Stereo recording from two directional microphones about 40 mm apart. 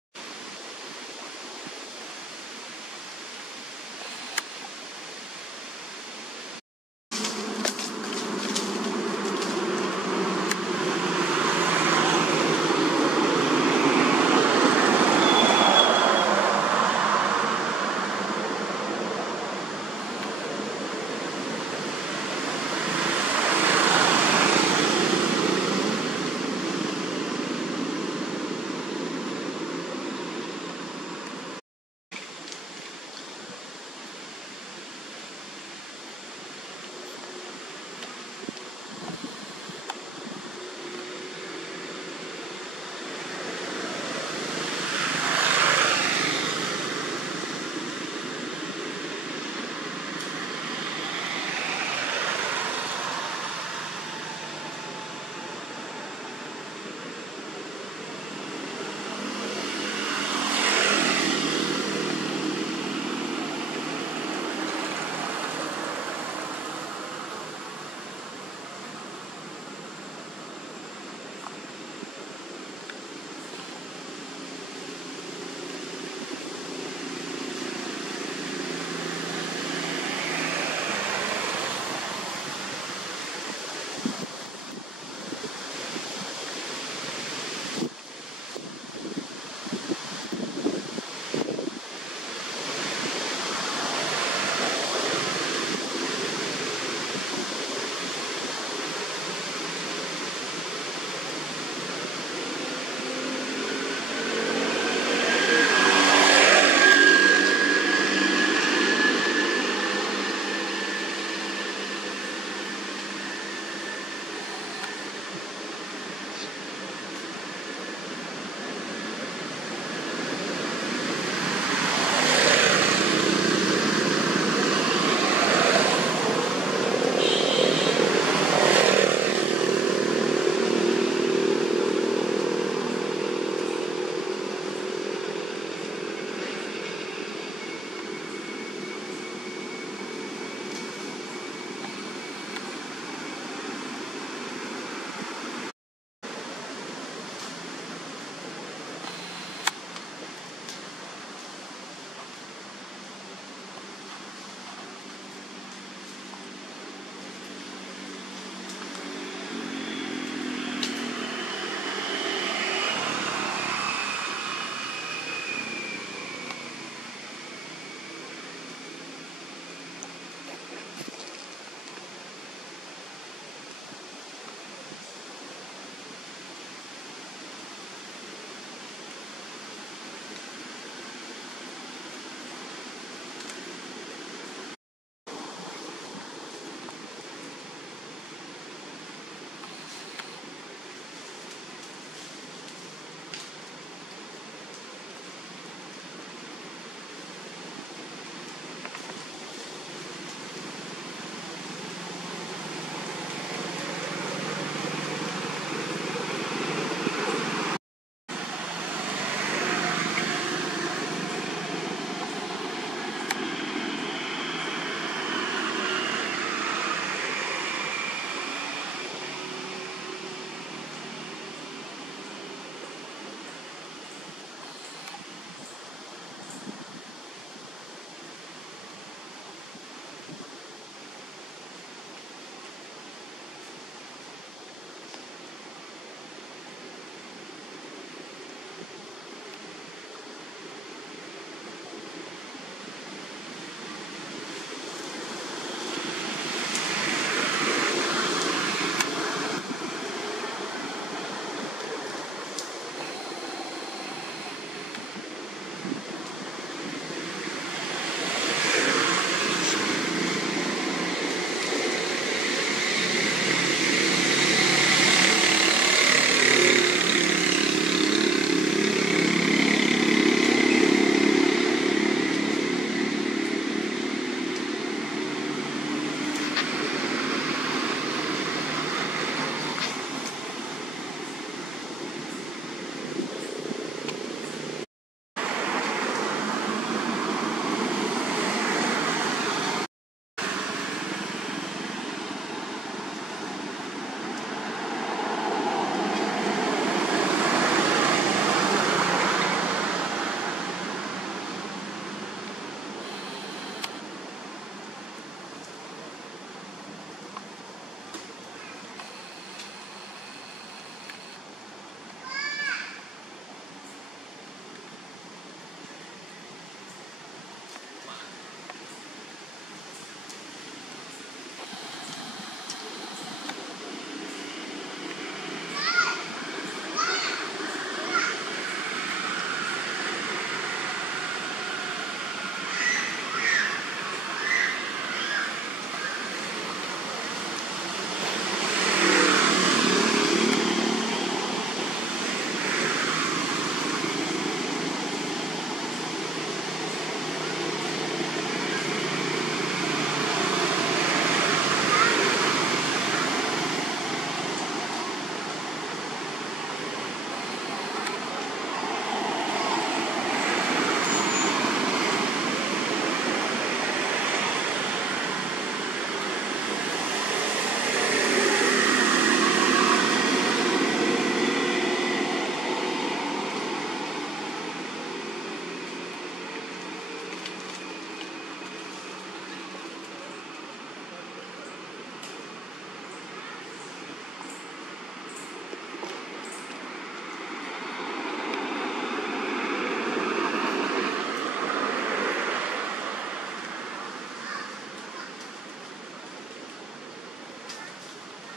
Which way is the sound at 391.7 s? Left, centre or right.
Right.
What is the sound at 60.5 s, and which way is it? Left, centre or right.
Vehicle, right.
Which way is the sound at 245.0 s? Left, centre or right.
Centre.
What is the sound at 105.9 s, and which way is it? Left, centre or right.
Vehicle, right.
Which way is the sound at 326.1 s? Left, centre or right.
Centre.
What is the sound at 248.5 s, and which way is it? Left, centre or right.
Vehicle, right.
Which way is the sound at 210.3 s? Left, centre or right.
Right.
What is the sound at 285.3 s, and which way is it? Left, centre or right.
Vehicle, right.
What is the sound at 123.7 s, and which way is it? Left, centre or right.
Vehicle, right.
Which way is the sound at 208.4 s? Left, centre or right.
Right.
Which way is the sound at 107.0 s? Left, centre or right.
Right.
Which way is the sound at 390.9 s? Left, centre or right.
Right.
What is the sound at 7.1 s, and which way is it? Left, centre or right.
Bee, centre.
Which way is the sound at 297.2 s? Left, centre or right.
Right.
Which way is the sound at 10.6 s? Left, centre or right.
Centre.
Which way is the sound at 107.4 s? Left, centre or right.
Centre.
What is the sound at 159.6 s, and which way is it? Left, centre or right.
Vehicle, centre.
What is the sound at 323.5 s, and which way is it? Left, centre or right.
Vehicle, centre.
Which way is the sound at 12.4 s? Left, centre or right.
Right.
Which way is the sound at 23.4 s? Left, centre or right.
Right.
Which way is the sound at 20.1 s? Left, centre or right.
Centre.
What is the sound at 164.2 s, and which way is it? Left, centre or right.
Vehicle, right.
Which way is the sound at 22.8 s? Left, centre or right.
Right.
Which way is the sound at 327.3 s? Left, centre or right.
Right.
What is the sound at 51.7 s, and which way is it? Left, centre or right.
Vehicle, right.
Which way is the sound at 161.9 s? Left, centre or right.
Right.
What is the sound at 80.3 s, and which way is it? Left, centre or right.
Vehicle, right.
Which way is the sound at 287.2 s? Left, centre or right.
Right.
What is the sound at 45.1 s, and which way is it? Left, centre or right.
Vehicle, right.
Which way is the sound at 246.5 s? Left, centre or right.
Right.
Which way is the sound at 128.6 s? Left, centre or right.
Right.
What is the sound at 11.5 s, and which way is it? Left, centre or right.
Vehicle, right.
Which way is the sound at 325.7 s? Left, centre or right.
Right.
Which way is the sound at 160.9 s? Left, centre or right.
Centre.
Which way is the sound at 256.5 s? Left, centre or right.
Centre.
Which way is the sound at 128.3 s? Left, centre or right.
Right.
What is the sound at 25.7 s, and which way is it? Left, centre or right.
Vehicle, right.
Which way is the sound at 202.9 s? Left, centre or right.
Right.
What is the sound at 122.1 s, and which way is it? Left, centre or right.
Vehicle, right.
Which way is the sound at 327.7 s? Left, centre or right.
Right.